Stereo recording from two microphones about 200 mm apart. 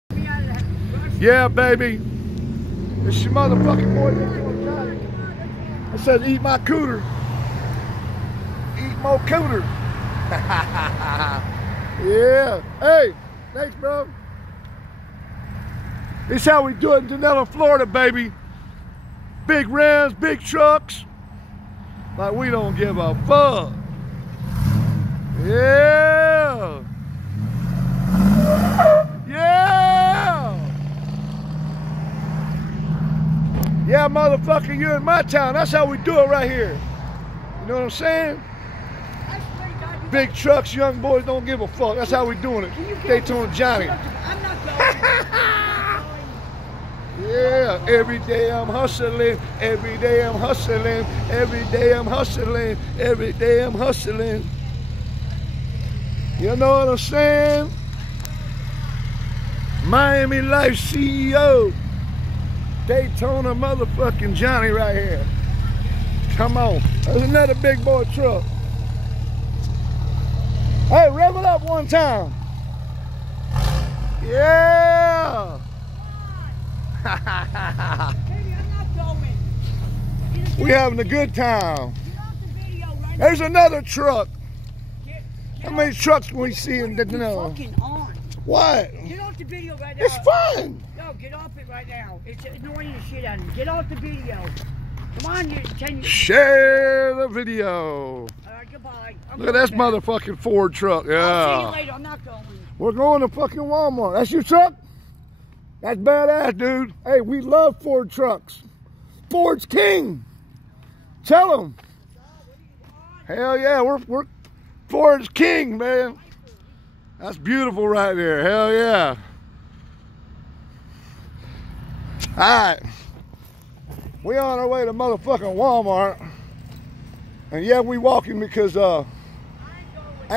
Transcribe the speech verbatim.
Yeah, baby. It's your motherfucking boy. I said, eat my cooter. Eat more cooter. Yeah. Hey, thanks, bro. This is how we do it in Donella, Florida, baby. Big rims, big trucks. Like we don't give a fuck. Yeah. Yeah. Yeah, motherfucker, you're in my town. That's how we do it right here. You know what I'm saying? Big trucks, young boys don't give a fuck. That's how we doing it. Daytona Johnny. I'm not going. Yeah, every day I'm hustling. Every day I'm hustling. Every day I'm hustling. Every day I'm hustling. You know what I'm saying? Miami Life C E O. Daytona motherfucking Johnny right here. Come on. There's another big boy truck. Hey, rev it up one time. Yeah. Baby, I'm not going. We having a good time. Right There's now. Another truck. Get, get How many trucks can we see in the Donella? What? Get off the video right now. It's fun. No, get off it right now. It's annoying the shit out of me. Get off the video. Come on, you can you share the video. All right, goodbye. I'm Look at this back. motherfucking Ford truck. Yeah. I'll see you later. I'm not going. We're going to fucking Walmart. That's your truck? That's badass, dude. Hey, we love Ford trucks. Ford's king. Tell them. Hell yeah, we're we're Ford's king, man. That's beautiful right there. Hell yeah. All right. We on our way to motherfucking Walmart. And yeah, we walking because uh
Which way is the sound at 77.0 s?
5° left (ahead or behind).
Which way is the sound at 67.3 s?
55° right (ahead or behind).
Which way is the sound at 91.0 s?
50° left (ahead or behind).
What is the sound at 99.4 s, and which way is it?
Speech, centre (ahead or behind).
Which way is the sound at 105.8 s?
20° right (ahead or behind).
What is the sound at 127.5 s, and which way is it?
Speech, 5° left (ahead or behind).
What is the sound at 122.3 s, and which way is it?
Speech, 20° left (ahead or behind).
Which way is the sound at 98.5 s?
45° left (ahead or behind).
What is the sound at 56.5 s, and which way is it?
Speech, centre (ahead or behind).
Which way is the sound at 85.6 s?
5° left (ahead or behind).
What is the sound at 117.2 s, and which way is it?
Speech, centre (ahead or behind).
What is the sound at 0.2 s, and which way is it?
Vehicle, 60° right (ahead or behind).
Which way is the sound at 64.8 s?
15° right (ahead or behind).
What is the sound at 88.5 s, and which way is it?
Speech, 55° left (ahead or behind).